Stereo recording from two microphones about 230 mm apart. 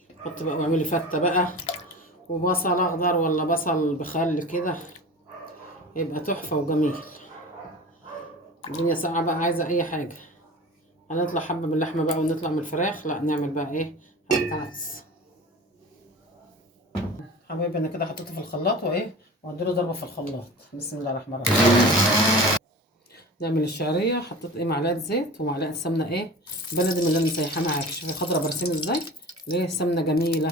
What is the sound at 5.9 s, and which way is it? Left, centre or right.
Speech, left.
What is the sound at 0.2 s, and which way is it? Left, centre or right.
Speech, left.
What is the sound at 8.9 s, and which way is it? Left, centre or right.
Speech, left.